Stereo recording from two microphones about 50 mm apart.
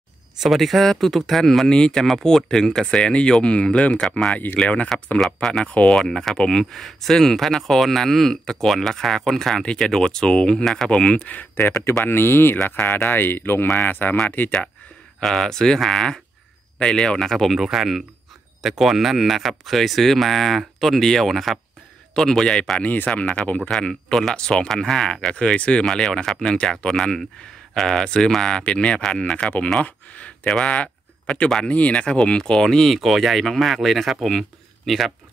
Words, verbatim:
สวัสดีครับทุกทุกท่านวันนี้จะมาพูดถึงกระแสนิยมเริ่มกลับมาอีกแล้วนะครับสำหรับพระนครนะครับผมซึ่งพระนครนั้นแต่ก่อนราคาค่อนข้างที่จะโดดสูงนะครับผมแต่ปัจจุบันนี้ราคาได้ลงมาสามารถที่จะซื้อหาได้แล้วนะครับผมทุกท่านแต่ก่อนนั่นนะครับเคยซื้อมาต้นเดียวนะครับต้นบัวใหญ่ป่านี้ซ้ำนะครับผมทุกท่านต้นละ สองพันห้าร้อย ก็เคยซื้อมาแล้วนะครับเนื่องจากตัวนั้นซื้อมาเป็นแม่พันธุ์นะครับผมเนาะแต่ว่าปัจจุบันนี้นะครับผมกอนี่กอใหญ่มากๆเลยนะครับผมนี่ครับ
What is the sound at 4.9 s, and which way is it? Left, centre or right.
Speech, left.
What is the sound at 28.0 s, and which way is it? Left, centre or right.
Speech, centre.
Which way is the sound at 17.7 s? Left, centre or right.
Centre.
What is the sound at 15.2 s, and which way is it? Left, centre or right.
Speech, centre.